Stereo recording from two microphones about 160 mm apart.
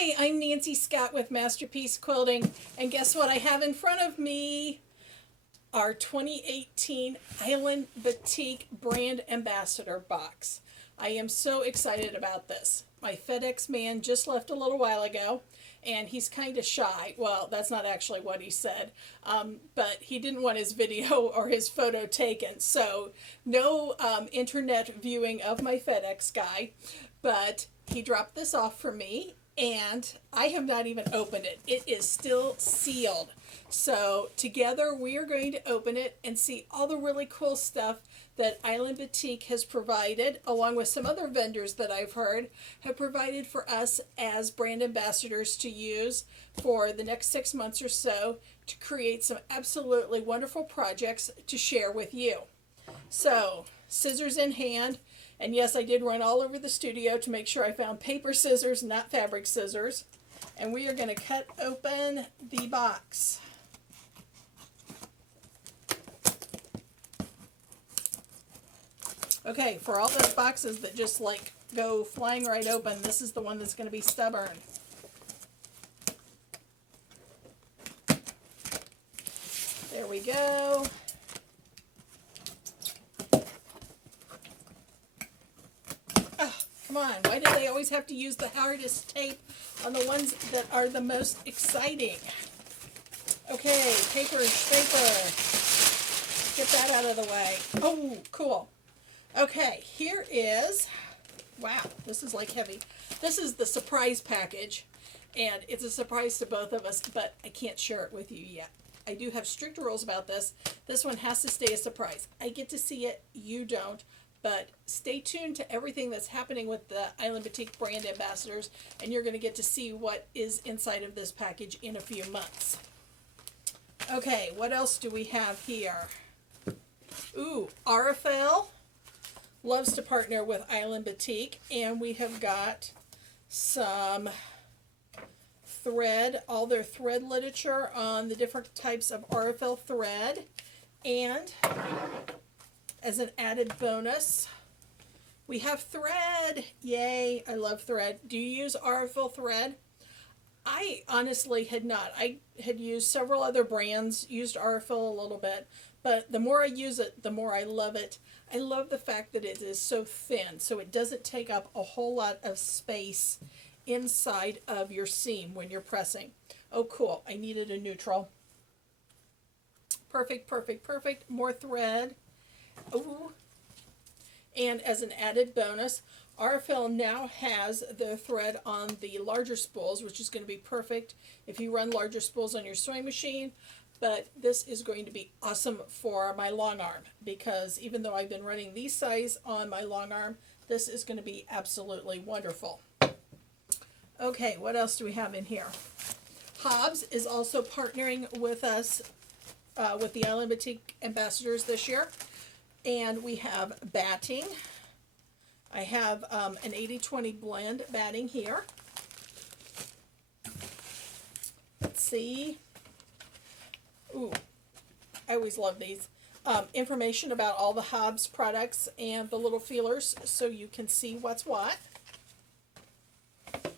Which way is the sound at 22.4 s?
35° right (ahead or behind).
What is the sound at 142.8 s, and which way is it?
A woman's voice, 35° right (ahead or behind).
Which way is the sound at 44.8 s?
35° right (ahead or behind).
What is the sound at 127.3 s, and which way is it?
Speech, 35° right (ahead or behind).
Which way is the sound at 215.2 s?
35° right (ahead or behind).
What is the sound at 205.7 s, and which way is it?
Speech, 35° right (ahead or behind).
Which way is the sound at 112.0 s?
35° right (ahead or behind).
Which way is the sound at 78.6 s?
15° right (ahead or behind).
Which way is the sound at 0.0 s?
35° right (ahead or behind).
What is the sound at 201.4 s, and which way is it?
Speech, 35° right (ahead or behind).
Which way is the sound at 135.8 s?
35° right (ahead or behind).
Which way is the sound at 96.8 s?
35° right (ahead or behind).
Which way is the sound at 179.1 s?
35° right (ahead or behind).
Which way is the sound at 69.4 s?
30° right (ahead or behind).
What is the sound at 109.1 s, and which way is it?
Speech, 35° right (ahead or behind).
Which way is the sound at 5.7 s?
35° right (ahead or behind).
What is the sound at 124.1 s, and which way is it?
Speech, 30° right (ahead or behind).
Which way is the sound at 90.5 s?
35° right (ahead or behind).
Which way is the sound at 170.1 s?
35° right (ahead or behind).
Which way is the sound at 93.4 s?
35° right (ahead or behind).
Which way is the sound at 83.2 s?
10° right (ahead or behind).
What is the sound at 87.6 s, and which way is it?
Speech, 35° right (ahead or behind).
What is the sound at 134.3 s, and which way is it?
Tick-tock, 35° right (ahead or behind).